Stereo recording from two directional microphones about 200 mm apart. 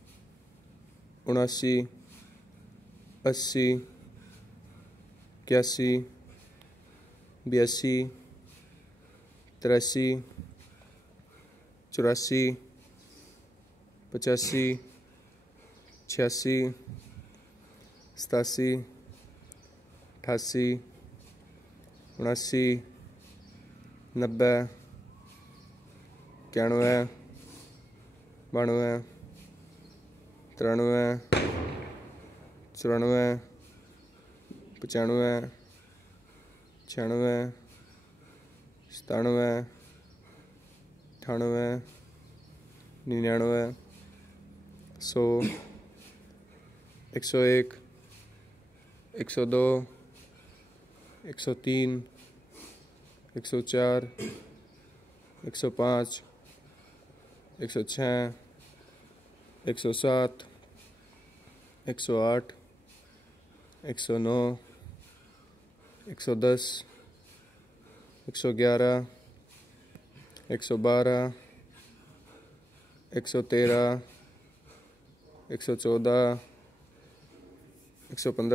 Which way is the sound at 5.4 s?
20° left (ahead or behind).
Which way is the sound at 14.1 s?
15° left (ahead or behind).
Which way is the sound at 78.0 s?
15° left (ahead or behind).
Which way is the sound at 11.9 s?
15° left (ahead or behind).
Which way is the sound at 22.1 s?
20° left (ahead or behind).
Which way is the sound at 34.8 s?
20° left (ahead or behind).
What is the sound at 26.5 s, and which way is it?
Speech, 15° left (ahead or behind).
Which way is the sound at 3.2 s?
20° left (ahead or behind).